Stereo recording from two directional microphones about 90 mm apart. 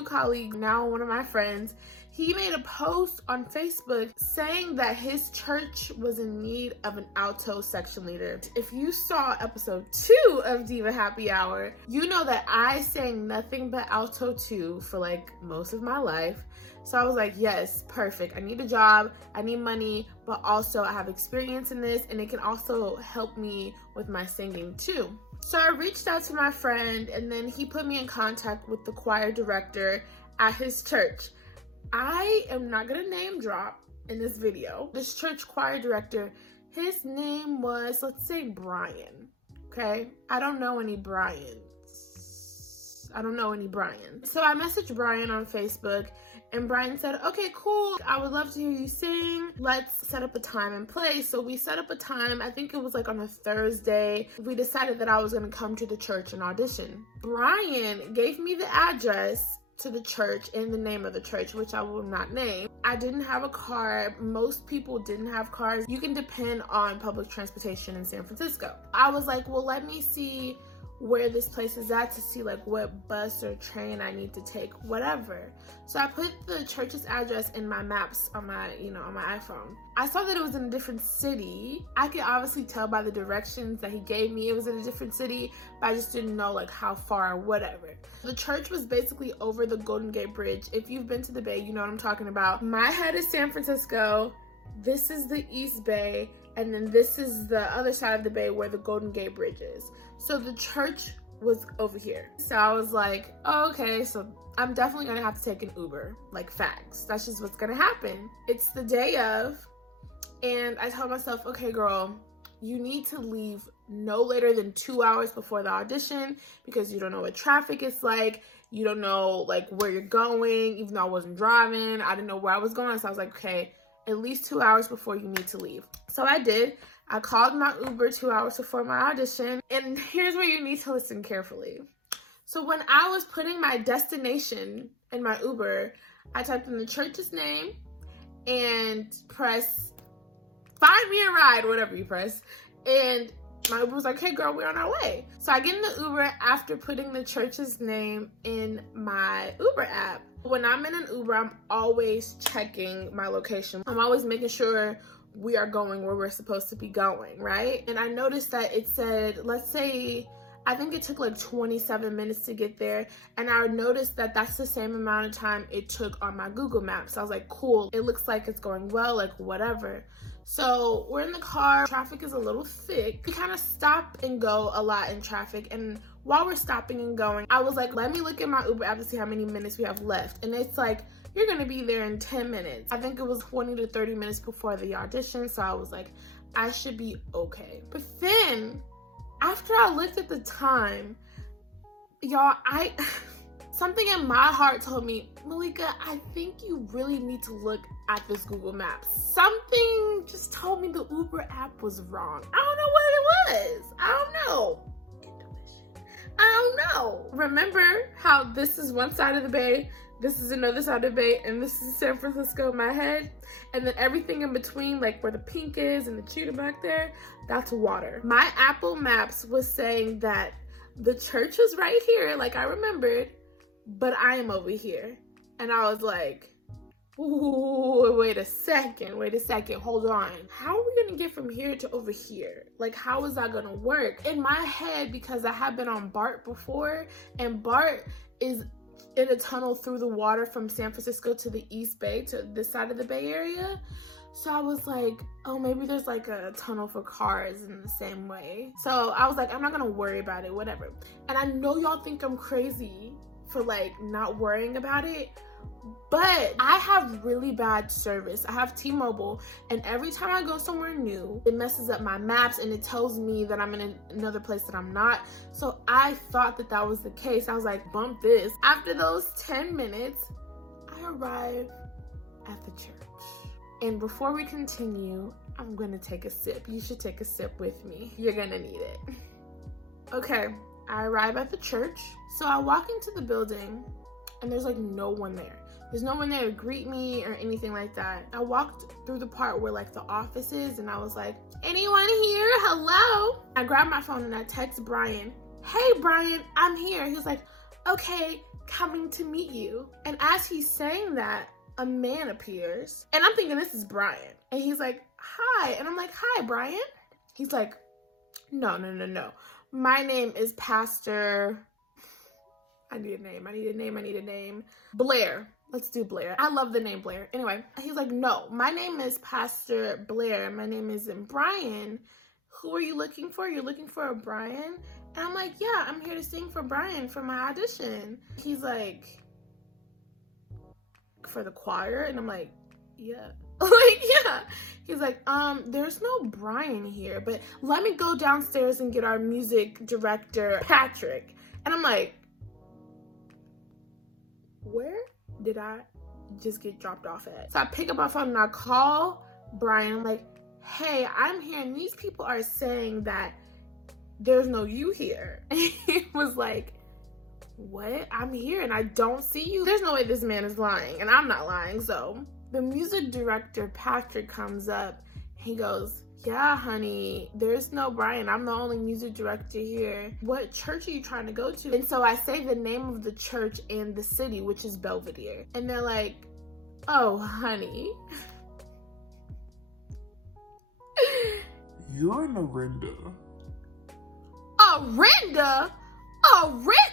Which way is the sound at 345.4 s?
30° right (ahead or behind).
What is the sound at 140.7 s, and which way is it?
Speech, 30° right (ahead or behind).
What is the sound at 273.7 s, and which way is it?
Speech, 35° right (ahead or behind).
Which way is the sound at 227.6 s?
30° right (ahead or behind).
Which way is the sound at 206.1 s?
35° right (ahead or behind).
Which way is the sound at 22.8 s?
30° right (ahead or behind).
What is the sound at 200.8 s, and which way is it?
A woman's voice, 40° right (ahead or behind).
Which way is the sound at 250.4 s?
30° right (ahead or behind).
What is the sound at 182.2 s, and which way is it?
A woman's voice, 35° right (ahead or behind).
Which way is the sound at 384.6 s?
30° right (ahead or behind).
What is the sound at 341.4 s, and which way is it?
Music, 30° right (ahead or behind).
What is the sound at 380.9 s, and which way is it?
Gasp, 30° right (ahead or behind).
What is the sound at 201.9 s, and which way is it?
A woman's voice, 35° right (ahead or behind).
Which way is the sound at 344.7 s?
30° right (ahead or behind).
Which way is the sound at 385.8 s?
35° right (ahead or behind).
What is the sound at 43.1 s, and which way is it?
A woman's voice, 30° right (ahead or behind).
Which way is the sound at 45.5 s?
30° right (ahead or behind).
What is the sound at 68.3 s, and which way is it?
A woman's voice, 30° right (ahead or behind).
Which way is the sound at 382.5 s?
50° right (ahead or behind).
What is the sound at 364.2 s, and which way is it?
Speech, 25° right (ahead or behind).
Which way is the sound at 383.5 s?
Centre (ahead or behind).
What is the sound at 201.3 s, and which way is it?
Speech, 25° right (ahead or behind).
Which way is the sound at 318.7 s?
35° right (ahead or behind).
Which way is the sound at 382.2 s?
60° right (ahead or behind).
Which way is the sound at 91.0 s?
30° right (ahead or behind).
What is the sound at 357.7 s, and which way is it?
A woman's voice, 30° right (ahead or behind).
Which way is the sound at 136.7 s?
35° right (ahead or behind).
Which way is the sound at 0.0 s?
30° right (ahead or behind).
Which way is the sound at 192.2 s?
30° right (ahead or behind).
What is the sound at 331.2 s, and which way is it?
A woman's voice, 25° right (ahead or behind).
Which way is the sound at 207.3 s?
30° right (ahead or behind).